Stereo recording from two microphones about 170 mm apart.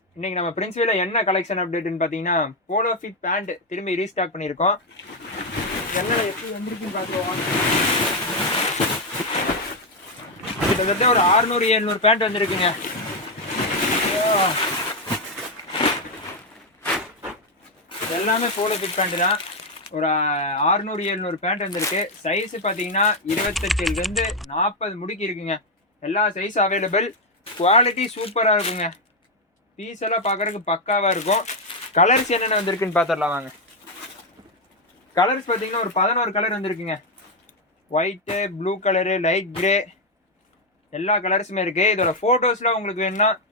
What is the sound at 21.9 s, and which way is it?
Speech, 40° left (ahead or behind).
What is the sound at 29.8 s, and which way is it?
Speech, 45° left (ahead or behind).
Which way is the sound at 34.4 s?
25° right (ahead or behind).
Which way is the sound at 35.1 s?
25° left (ahead or behind).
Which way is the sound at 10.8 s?
40° left (ahead or behind).